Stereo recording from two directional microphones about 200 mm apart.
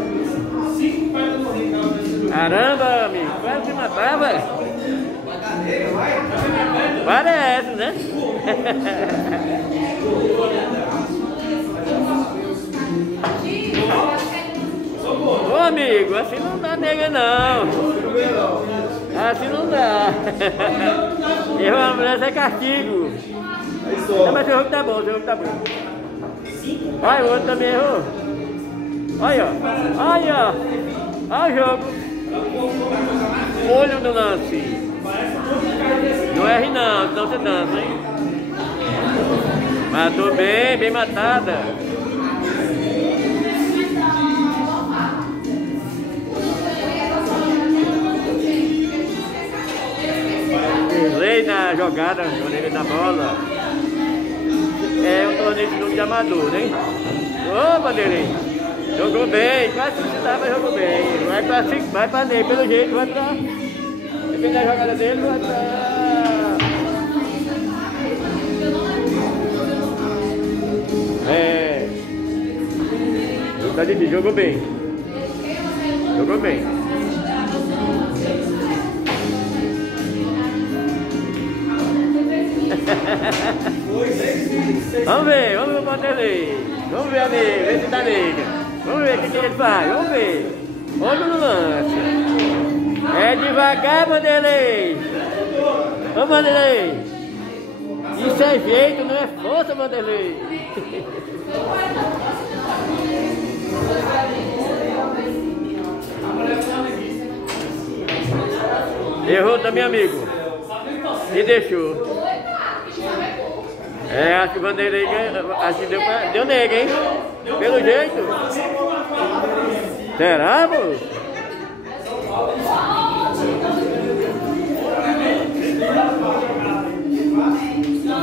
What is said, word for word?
Caramba, amigo, quase me matava. Parece, né? Ô amigo, assim não dá nega não. Assim não dá. Errou uma mulher é castigo. Não, mas o jogo tá bom, o jogo tá bom. Olha, o outro também errou. Olha, ó. Olha, ó. Olha o jogo. Olho no lance. Não erre não, senão você dança, hein? Matou bem, bem matada. Lei na jogada, torneio na bola. É um torneio de número de amador, né? Ô, bandeirinho, jogou bem, quase que dá, mas jogou bem. Vai pra, vai pra Ney, pelo jeito, vai pra. Depende da jogada dele, vai pra. É. Tá difícil, jogou bem. Jogou bem. Vamos ver, vamos ver o Vanderlei. Vamos ver a nega, ver se tá nega. Vamos ver o que, que ele faz, vamos ver. Olha no lance. É devagar, Vanderlei. Ô Vanderlei. Isso é jeito, não é força, Vanderlei. Errou também, amigo. E deixou. É, acho que o Vanderlei acho que deu, pra, deu nega, hein? Pelo jeito. Será, moço?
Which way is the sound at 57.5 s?
Centre (ahead or behind).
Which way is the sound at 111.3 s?
Centre (ahead or behind).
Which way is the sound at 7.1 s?
Centre (ahead or behind).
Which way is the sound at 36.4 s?
Centre (ahead or behind).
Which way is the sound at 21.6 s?
5° left (ahead or behind).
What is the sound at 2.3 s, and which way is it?
Speech, 10° left (ahead or behind).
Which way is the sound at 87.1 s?
5° right (ahead or behind).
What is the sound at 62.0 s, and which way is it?
Speech, 15° left (ahead or behind).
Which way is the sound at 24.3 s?
15° left (ahead or behind).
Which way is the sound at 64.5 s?
30° left (ahead or behind).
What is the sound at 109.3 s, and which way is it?
A man's voice, centre (ahead or behind).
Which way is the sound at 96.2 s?
20° left (ahead or behind).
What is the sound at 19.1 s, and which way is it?
Speech, 5° right (ahead or behind).